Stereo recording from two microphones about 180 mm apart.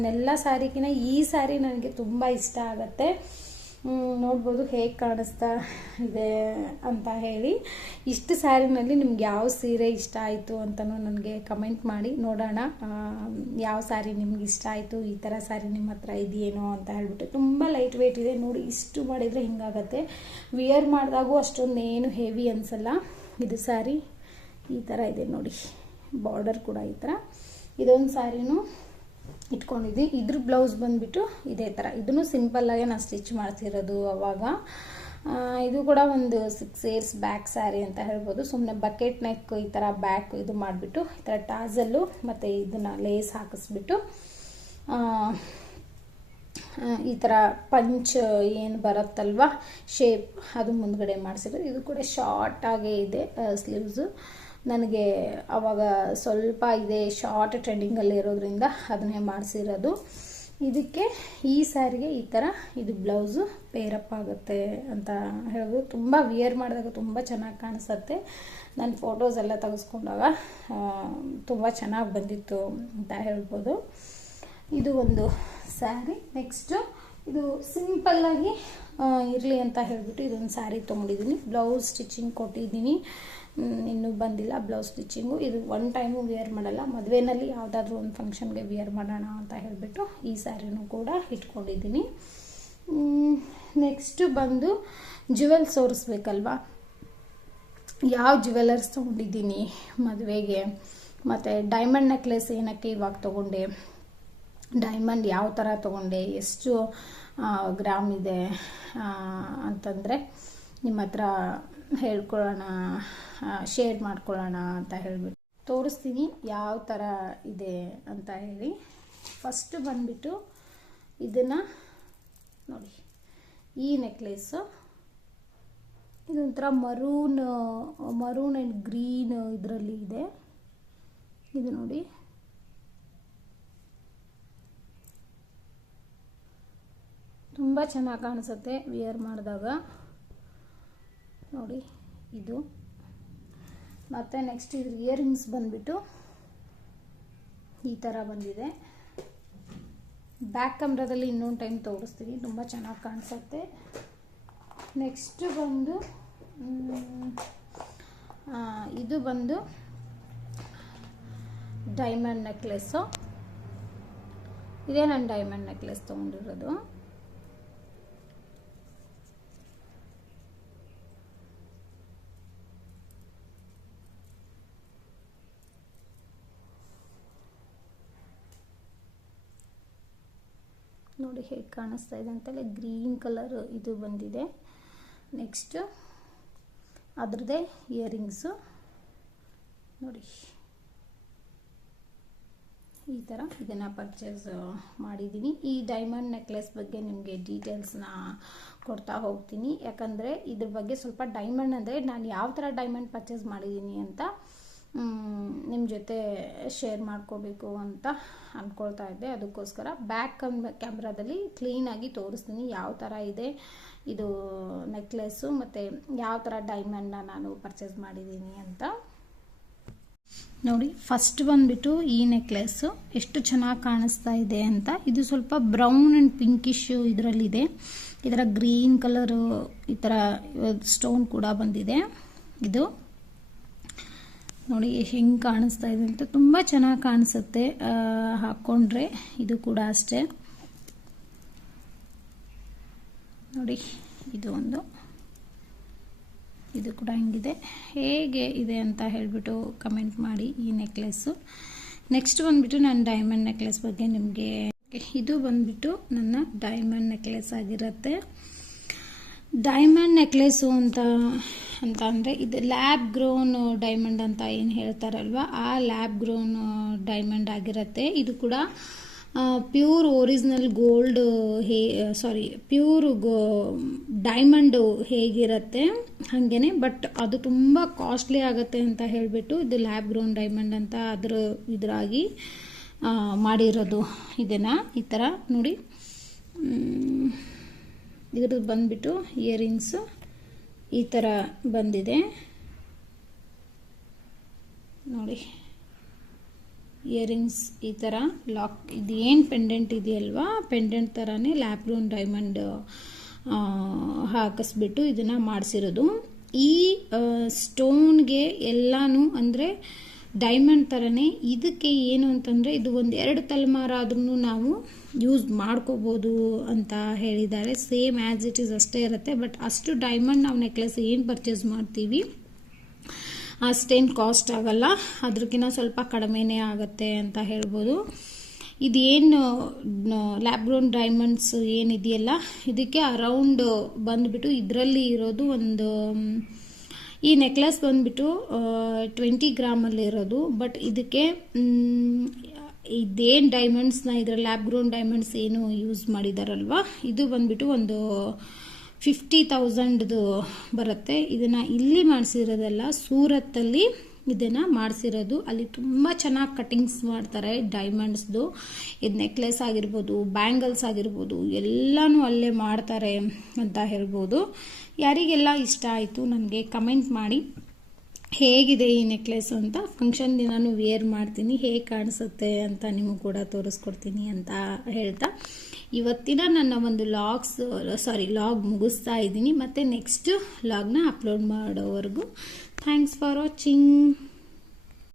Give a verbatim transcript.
ಎಲ್ಲ ಸ್ಯಾರಿಗಿನ ಈ ಸ್ಯಾರಿ ನನಗೆ ತುಂಬ ಇಷ್ಟ ಆಗುತ್ತೆ. ನೋಡ್ಬೋದು ಹೇಗೆ ಕಾಣಿಸ್ತಾ ಇದೆ ಅಂತ ಹೇಳಿ. ಇಷ್ಟು ಸ್ಯಾರಿನಲ್ಲಿ ನಿಮ್ಗೆ ಯಾವ ಸೀರೆ ಇಷ್ಟ ಆಯಿತು ಅಂತಲೂ ನನಗೆ ಕಮೆಂಟ್ ಮಾಡಿ ನೋಡೋಣ. ಯಾವ ಸ್ಯಾರಿ ನಿಮ್ಗೆ ಇಷ್ಟ ಆಯಿತು, ಈ ಥರ ಸ್ಯಾರಿ ನಿಮ್ಮ ಹತ್ರ ಇದೆಯೇನೋ ಅಂತ ಹೇಳ್ಬಿಟ್ಟು. ತುಂಬ ಲೈಟ್ ವೆಯ್ಟ್ ಇದೆ ನೋಡಿ. ಇಷ್ಟು ಮಾಡಿದರೆ ಹಿಂಗಾಗತ್ತೆ. ವಿಯರ್ ಮಾಡಿದಾಗೂ ಅಷ್ಟೊಂದು ಏನು ಹೆವಿ ಅನಿಸಲ್ಲ. ಇದು ಸ್ಯಾರಿ ಈ ಥರ ಇದೆ ನೋಡಿ. ಬಾರ್ಡರ್ ಕೂಡ ಈ ಥರ. ಇದೊಂದು ಸ್ಯಾರಿನೂ ಇಟ್ಕೊಂಡಿದ್ವಿ. ಇದ್ರ ಬ್ಲೌಸ್ ಬಂದುಬಿಟ್ಟು ಇದೇ ಥರ. ಇದನ್ನು ಸಿಂಪಲ್ಲಾಗೆ ನಾನು ಸ್ಟಿಚ್ ಮಾಡ್ತಿರೋದು ಅವಾಗ. ಇದು ಕೂಡ ಒಂದು ಸಿಕ್ಸ್ ಇಯರ್ಸ್ ಬ್ಯಾಕ್ ಸ್ಯಾರಿ ಅಂತ ಹೇಳ್ಬೋದು. ಸುಮ್ಮನೆ ಬಕೆಟ್ ನೆಕ್ ಈ ಥರ ಬ್ಯಾಕ್ ಇದು ಮಾಡಿಬಿಟ್ಟು ಈ ಥರ ಟಾಸಲ್ಲು ಮತ್ತು ಇದನ್ನು ಲೇಸ್ ಹಾಕಿಸ್ಬಿಟ್ಟು ಈ ಥರ ಪಂಚ್ ಏನು ಬರುತ್ತಲ್ವ ಶೇಪ್, ಅದು ಮುಂದ್ಗಡೆ ಮಾಡಿಸಿರೋದು. ಇದು ಕೂಡ ಶಾರ್ಟಾಗೇ ಇದೆ ಸ್ಲೀವ್ಸು. ನನಗೆ ಆವಾಗ ಸ್ವಲ್ಪ ಇದೆ ಶಾರ್ಟ್ ಟ್ರೆಂಡಿಂಗಲ್ಲಿ ಇರೋದ್ರಿಂದ ಅದನ್ನೇ ಮಾಡಿಸಿರೋದು. ಇದಕ್ಕೆ ಈ ಸ್ಯಾರಿಗೆ ಈ ಥರ ಇದು ಬ್ಲೌಸು ಪೇರಪ್ ಆಗುತ್ತೆ ಅಂತ ಹೇಳ್ಬೋದು. ತುಂಬ ವಿಯರ್ ಮಾಡಿದಾಗ ತುಂಬ ಚೆನ್ನಾಗಿ ಕಾಣಿಸುತ್ತೆ. ನಾನು ಫೋಟೋಸ್ ಎಲ್ಲ ತೆಗೆಸ್ಕೊಂಡಾಗ ತುಂಬ ಚೆನ್ನಾಗಿ ಬಂದಿತ್ತು ಅಂತ ಹೇಳ್ಬೋದು. ಇದು ಒಂದು ಸ್ಯಾರಿ. ನೆಕ್ಸ್ಟು ಇದು ಸಿಂಪಲ್ಲಾಗಿ ಇರಲಿ ಅಂತ ಹೇಳ್ಬಿಟ್ಟು ಇದೊಂದು ಸ್ಯಾರಿ ತೊಗೊಂಡಿದ್ದೀನಿ. ಬ್ಲೌಸ್ ಸ್ಟಿಚಿಂಗ್ ಕೊಟ್ಟಿದ್ದೀನಿ, ಇನ್ನೂ ಬಂದಿಲ್ಲ ಬ್ಲೌಸ್ ಸ್ಟಿಚಿಂಗು. ಇದು ಒನ್ ಟೈಮು ವಿಯರ್ ಮಾಡಲ್ಲ, ಮದುವೆನಲ್ಲಿ ಯಾವುದಾದ್ರೂ ಒಂದು ಫಂಕ್ಷನ್ಗೆ ವಿಯರ್ ಮಾಡೋಣ ಅಂತ ಹೇಳಿಬಿಟ್ಟು ಈ ಸ್ಯಾರಿನೂ ಕೂಡ ಇಟ್ಕೊಂಡಿದ್ದೀನಿ. ನೆಕ್ಸ್ಟು ಬಂದು ಜ್ಯುವೆಲ್ಸ್ ತೋರಿಸ್ಬೇಕಲ್ವ, ಯಾವ ಜ್ಯುವೆಲರ್ಸ್ ತೊಗೊಂಡಿದ್ದೀನಿ ಮದುವೆಗೆ, ಮತ್ತು ಡೈಮಂಡ್ ನೆಕ್ಲೆಸ್ ಏನಕ್ಕೆ ಇವಾಗ ತೊಗೊಂಡೆ, ಡೈಮಂಡ್ ಯಾವ ಥರ ತೊಗೊಂಡೆ, ಎಷ್ಟು ಗ್ರಾಮ್ ಇದೆ ಅಂತಂದರೆ ನಿಮ್ಮ ಹತ್ರ ಹೇಳ್ಕೊಳ್ಳೋಣ, ಶೇರ್ ಮಾಡ್ಕೊಳ್ಳೋಣ ಅಂತ ಹೇಳ್ಬಿಟ್ಟು ತೋರಿಸ್ತೀನಿ ಯಾವ ಥರ ಇದೆ ಅಂತ ಹೇಳಿ. ಫಸ್ಟ್ ಬಂದುಬಿಟ್ಟು ಇದನ್ನು ನೋಡಿ, ಈ ನೆಕ್ಲೆಸ್ಸು ಇದೊಂಥರ ಮರೂನ್ ಮರೂನ್ ಆ್ಯಂಡ್ ಗ್ರೀನ್ ಇದರಲ್ಲಿ ಇದೆ. ಇದು ನೋಡಿ, ತುಂಬ ಚೆನ್ನಾಗಿ ಕಾಣಿಸುತ್ತೆ ವಿಯರ್ ಮಾಡಿದಾಗ ನೋಡಿ. ಇದು ಮತ್ತು ನೆಕ್ಸ್ಟ್ ಇದ್ರ ಇಯರಿಂಗ್ಸ್ ಬಂದುಬಿಟ್ಟು ಈ ಥರ ಬಂದಿದೆ. ಬ್ಯಾಕ್ ಕ್ಯಾಮ್ರಾದಲ್ಲಿ ಇನ್ನೊಂದು ಟೈಮ್ ತೋರಿಸ್ತೀನಿ, ತುಂಬ ಚೆನ್ನಾಗಿ ಕಾಣಿಸುತ್ತೆ. ನೆಕ್ಸ್ಟು ಬಂದು ಇದು ಬಂದು ಡೈಮಂಡ್ ನೆಕ್ಲೆಸ್ಸು. ಇದೇ ನಾನು ಡೈಮಂಡ್ ನೆಕ್ಲೆಸ್ ತೊಗೊಂಡಿರೋದು. ನೋಡಿ ಹೇಗೆ ಕಾಣಿಸ್ತಾ ಇದೆ ಅಂತಲೇ, ಗ್ರೀನ್ ಕಲರ್ ಇದು ಬಂದಿದೆ. ನೆಕ್ಸ್ಟ್ ಅದ್ರದ್ದೇ ಇಯರಿಂಗ್ಸು ನೋಡಿ, ಈ ಥರ ಇದನ್ನು ಪರ್ಚೇಸ್ ಮಾಡಿದ್ದೀನಿ. ಈ ಡೈಮಂಡ್ ನೆಕ್ಲೆಸ್ ಬಗ್ಗೆ ನಿಮಗೆ ಡೀಟೇಲ್ಸ್ನ ಕೊಡ್ತಾ ಹೋಗ್ತೀನಿ. ಯಾಕಂದರೆ ಇದ್ರ ಬಗ್ಗೆ ಸ್ವಲ್ಪ ಡೈಮಂಡ್ ಅಂದರೆ ನಾನು ಯಾವ ಥರ ಡೈಮಂಡ್ ಪರ್ಚೇಸ್ ಮಾಡಿದ್ದೀನಿ ಅಂತ ನಿಮ್ಮ ಜೊತೆ ಶೇರ್ ಮಾಡ್ಕೋಬೇಕು ಅಂತ ಅಂದ್ಕೊಳ್ತಾ ಇದ್ದೆ. ಅದಕ್ಕೋಸ್ಕರ ಬ್ಯಾಕ್ ಕ್ಯಾಮ್ರಾದಲ್ಲಿ ಕ್ಲೀನಾಗಿ ತೋರಿಸ್ತೀನಿ ಯಾವ ಥರ ಇದೆ ಇದು ನೆಕ್ಲೆಸ್ಸು ಮತ್ತು ಯಾವ ಥರ ಡೈಮಂಡ್ನ ನಾನು ಪರ್ಚೇಸ್ ಮಾಡಿದ್ದೀನಿ ಅಂತ. ನೋಡಿ, ಫಸ್ಟ್ ಬಂದುಬಿಟ್ಟು ಈ ನೆಕ್ಲೆಸ್ಸು ಎಷ್ಟು ಚೆನ್ನಾಗಿ ಕಾಣಿಸ್ತಾ ಇದೆ ಅಂತ. ಇದು ಸ್ವಲ್ಪ ಬ್ರೌನ್ ಆ್ಯಂಡ್ ಪಿಂಕಿಶು ಇದರಲ್ಲಿದೆ. ಇದರ ಗ್ರೀನ್ ಕಲರು ಈ ಥರ ಸ್ಟೋನ್ ಕೂಡ ಬಂದಿದೆ. ಇದು ನೋಡಿ ಹೆಂಗೆ ಕಾಣಿಸ್ತಾ ಇದೆ ಅಂತ, ತುಂಬ ಚೆನ್ನಾಗಿ ಕಾಣಿಸುತ್ತೆ ಹಾಕ್ಕೊಂಡ್ರೆ. ಇದು ಕೂಡ ಅಷ್ಟೇ ನೋಡಿ, ಇದು ಒಂದು ಇದು ಕೂಡ ಹೆಂಗಿದೆ, ಹೇಗೆ ಇದೆ ಅಂತ ಹೇಳಿಬಿಟ್ಟು ಕಮೆಂಟ್ ಮಾಡಿ ಈ ನೆಕ್ಲೆಸ್ಸು. ನೆಕ್ಸ್ಟ್ ಬಂದುಬಿಟ್ಟು ನಾನು ಡೈಮಂಡ್ ನೆಕ್ಲೆಸ್ ಬಗ್ಗೆ ನಿಮಗೆ, ಇದು ಬಂದುಬಿಟ್ಟು ನನ್ನ ಡೈಮಂಡ್ ನೆಕ್ಲೆಸ್ ಆಗಿರುತ್ತೆ. ಡೈಮಂಡ್ ನೆಕ್ಲೆಸ್ಸು ಅಂತ ಅಂತ ಅಂದರೆ ಇದು ಲ್ಯಾಬ್ ಗ್ರೋನ್ ಡೈಮಂಡ್ ಅಂತ ಏನು ಹೇಳ್ತಾರಲ್ವ, ಆ ಲ್ಯಾಬ್ ಗ್ರೋನ್ ಡೈಮಂಡ್ ಆಗಿರುತ್ತೆ. ಇದು ಕೂಡ ಪ್ಯೂರ್ ಒರಿಜಿನಲ್ ಗೋಲ್ಡ್ ಹೇ ಸಾರಿ ಪ್ಯೂರ್ ಗೋ ಡೈಮಂಡು ಹೇಗಿರುತ್ತೆ ಹಾಗೇ, ಬಟ್ ಅದು ತುಂಬ ಕಾಸ್ಟ್ಲಿ ಆಗುತ್ತೆ ಅಂತ ಹೇಳಿಬಿಟ್ಟು ಇದು ಲ್ಯಾಬ್ ಗ್ರೋನ್ ಡೈಮಂಡ್ ಅಂತ ಅದ್ರ ಇದ್ರಾಗಿ ಮಾಡಿರೋದು. ಇದನ್ನು ಈ ಥರ ನೋಡಿ, ಇದ್ರದ್ದು ಬಂದುಬಿಟ್ಟು ಇಯರಿಂಗ್ಸು ಈ ಥರ ಬಂದಿದೆ ನೋಡಿ. ಇಯರಿಂಗ್ಸ್ ಈ ಥರ ಲಾಕ್, ಇದು ಏನು ಪೆಂಡೆಂಟ್ ಇದೆಯಲ್ವಾ, ಪೆಂಡೆಂಟ್ ಥರನೇ ಲ್ಯಾಬ್ ಗ್ರೋನ್ ಡೈಮಂಡ್ ಹಾಕಿಸ್ಬಿಟ್ಟು ಇದನ್ನು ಮಾಡಿಸಿರೋದು. ಈ ಸ್ಟೋನ್ಗೆ ಎಲ್ಲನೂ ಅಂದರೆ ಡೈಮಂಡ್ ಥರನೇ. ಇದಕ್ಕೆ ಏನು ಅಂತಂದರೆ ಇದು ಒಂದು ಎರಡು ತಲೆಮಾರಾದ್ರೂ ನಾವು ಯೂಸ್ ಮಾಡ್ಕೋಬೋದು ಅಂತ ಹೇಳಿದ್ದಾರೆ. ಸೇಮ್ ಆ್ಯಸ್ ಇಟ್ ಈಸ್ ಅಷ್ಟೇ ಇರುತ್ತೆ. ಬಟ್ ಅಷ್ಟು ಡೈಮಂಡ್ ನಾವು ನೆಕ್ಲೆಸ್ ಏನು ಪರ್ಚೇಸ್ ಮಾಡ್ತೀವಿ ಅಷ್ಟೇನು ಕಾಸ್ಟ್ ಆಗಲ್ಲ, ಅದ್ರಕ್ಕಿಂತ ಸ್ವಲ್ಪ ಕಡಿಮೆನೇ ಆಗುತ್ತೆ ಅಂತ ಹೇಳ್ಬೋದು. ಇದೇನು ಲ್ಯಾಬ್ ಗ್ರೋನ್ ಡೈಮಂಡ್ಸ್ ಏನಿದೆಯಲ್ಲ, ಇದಕ್ಕೆ ಅರೌಂಡ್ ಬಂದುಬಿಟ್ಟು ಇದರಲ್ಲಿ ಇರೋದು ಒಂದು, ಈ ನೆಕ್ಲೆಸ್ ಬಂದುಬಿಟ್ಟು ಟ್ವೆಂಟಿ ಗ್ರಾಮಲ್ಲಿ ಇರೋದು. ಬಟ್ ಇದಕ್ಕೆ ಇದೇನು ಡೈಮಂಡ್ಸ್ನ ಇದರ ಲ್ಯಾಬ್ ಗ್ರೋನ್ ಡೈಮಂಡ್ಸ್ ಏನು ಯೂಸ್ ಮಾಡಿದಾರಲ್ವ, ಇದು ಬಂದುಬಿಟ್ಟು ಒಂದು ಫಿಫ್ಟಿ ತೌಸಂಡ್ದು ಬರುತ್ತೆ. ಇದನ್ನು ಇಲ್ಲಿ ಮಾಡಿಸಿರೋದಲ್ಲ, ಸೂರತ್ತಲ್ಲಿ ಇದನ್ನು ಮಾಡಿಸಿರೋದು. ಅಲ್ಲಿ ತುಂಬ ಚೆನ್ನಾಗಿ ಕಟಿಂಗ್ಸ್ ಮಾಡ್ತಾರೆ ಡೈಮಂಡ್ಸ್ದು. ಇದು ನೆಕ್ಲೆಸ್ ಆಗಿರ್ಬೋದು, ಬ್ಯಾಂಗಲ್ಸ್ ಆಗಿರ್ಬೋದು, ಎಲ್ಲನೂ ಅಲ್ಲೇ ಮಾಡ್ತಾರೆ ಅಂತ ಹೇಳ್ಬೋದು. ಯಾರಿಗೆಲ್ಲ ಇಷ್ಟ ಆಯಿತು ನನಗೆ ಕಮೆಂಟ್ ಮಾಡಿ ಹೇಗಿದೆ ಈ ನೆಕ್ಲೆಸ್ ಅಂತ. ಫಂಕ್ಷನ್ ದಿನಾನು ವೇರ್ ಮಾಡ್ತೀನಿ, ಹೇಗೆ ಕಾಣಿಸುತ್ತೆ ಅಂತ ನಿಮಗೂ ಕೂಡ ತೋರಿಸ್ಕೊಡ್ತೀನಿ ಅಂತ ಹೇಳ್ತಾ ಇವತ್ತಿನ ನನ್ನ ಒಂದು ಲಾಗ್ಸ್ ಸಾರಿ ಲಾಗ್ ಮುಗಿಸ್ತಾ ಇದ್ದೀನಿ. ಮತ್ತು next ಲಾಗ್ನ upload ಮಾಡೋವರೆಗೂ thanks for watching.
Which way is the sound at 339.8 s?
Centre (ahead or behind).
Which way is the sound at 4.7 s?
10° left (ahead or behind).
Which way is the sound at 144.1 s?
5° left (ahead or behind).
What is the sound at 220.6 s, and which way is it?
A woman's voice, 5° left (ahead or behind).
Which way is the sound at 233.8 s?
5° left (ahead or behind).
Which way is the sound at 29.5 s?
10° left (ahead or behind).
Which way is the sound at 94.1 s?
Centre (ahead or behind).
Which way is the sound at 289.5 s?
Centre (ahead or behind).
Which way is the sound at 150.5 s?
Centre (ahead or behind).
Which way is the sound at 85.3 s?
10° right (ahead or behind).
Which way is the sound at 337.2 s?
Centre (ahead or behind).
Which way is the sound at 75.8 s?
10° left (ahead or behind).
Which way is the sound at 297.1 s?
Centre (ahead or behind).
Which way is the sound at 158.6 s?
Centre (ahead or behind).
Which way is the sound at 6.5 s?
15° right (ahead or behind).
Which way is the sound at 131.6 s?
5° right (ahead or behind).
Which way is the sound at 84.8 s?
30° right (ahead or behind).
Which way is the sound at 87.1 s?
10° right (ahead or behind).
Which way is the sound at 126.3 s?
5° right (ahead or behind).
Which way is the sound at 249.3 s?
5° left (ahead or behind).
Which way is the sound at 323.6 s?
5° left (ahead or behind).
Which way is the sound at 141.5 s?
10° right (ahead or behind).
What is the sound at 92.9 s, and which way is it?
Speech, centre (ahead or behind).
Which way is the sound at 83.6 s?
10° right (ahead or behind).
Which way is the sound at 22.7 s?
5° right (ahead or behind).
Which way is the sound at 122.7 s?
10° right (ahead or behind).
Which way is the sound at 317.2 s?
5° left (ahead or behind).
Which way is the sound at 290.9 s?
5° right (ahead or behind).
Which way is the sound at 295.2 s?
Centre (ahead or behind).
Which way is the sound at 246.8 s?
10° left (ahead or behind).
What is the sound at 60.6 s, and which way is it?
A woman's voice, 10° left (ahead or behind).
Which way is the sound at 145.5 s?
10° left (ahead or behind).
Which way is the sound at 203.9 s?
Centre (ahead or behind).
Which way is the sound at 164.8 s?
Centre (ahead or behind).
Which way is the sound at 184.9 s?
Centre (ahead or behind).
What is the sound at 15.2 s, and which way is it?
A woman's voice, 10° right (ahead or behind).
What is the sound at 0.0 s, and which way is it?
A woman's voice, 10° right (ahead or behind).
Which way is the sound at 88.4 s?
5° right (ahead or behind).